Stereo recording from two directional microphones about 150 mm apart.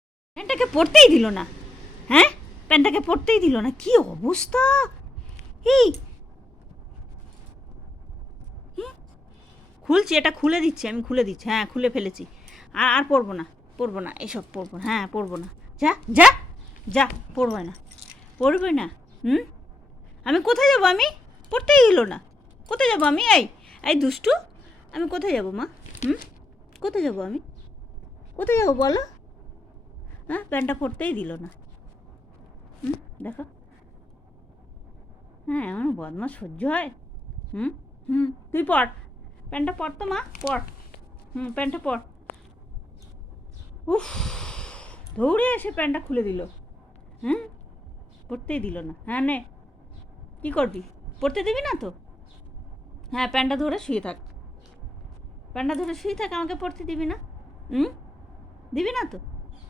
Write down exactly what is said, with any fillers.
প্যান্টটাকে পরতেই দিল না। হ্যাঁ, প্যান্টটাকে পরতেই দিল না। কি অবস্থা! এই খুলছি, এটা খুলে দিচ্ছি, আমি খুলে দিচ্ছি। হ্যাঁ, খুলে ফেলেছি। আর আর পরবো না, পরবো না, এসব পরবো। হ্যাঁ, পরবো না। যা যা যা, পরবে না, পরবে না। হুম, আমি কোথায় যাবো? আমি পড়তেই হলো না। কোথায় যাবো আমি? এই এই দুষ্টু, আমি কোথায় যাবো মা? হুম, কোথায় যাবো আমি? কোথায় যাবো বলো? হ্যাঁ, প্যান্টটা পরতেই দিল না। হুম, দেখো। হ্যাঁ, এমন বদমাশ সহ্য হয়? হুম হুম তুই পড়, প্যান্টটা পর তো মা, পড়। হুম, প্যান্টটা পর। উফ, দৌড়ে এসে প্যান্টটা খুলে দিল। হ্যাঁ, পড়তেই দিল না। হ্যাঁ, নে, কী করবি? পড়তে দিবি না তো? হ্যাঁ, প্যান্টটা ধরে শুয়ে থাক, প্যান্টটা ধরে শুয়ে থাক, আমাকে পড়তে দিবি না? হুম, দিবি না তো?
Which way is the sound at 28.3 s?
15° left (ahead or behind).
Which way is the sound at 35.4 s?
10° left (ahead or behind).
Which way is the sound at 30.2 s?
10° left (ahead or behind).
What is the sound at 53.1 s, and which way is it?
A woman's voice, 5° left (ahead or behind).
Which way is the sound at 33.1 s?
10° left (ahead or behind).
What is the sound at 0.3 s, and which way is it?
Speech, 5° left (ahead or behind).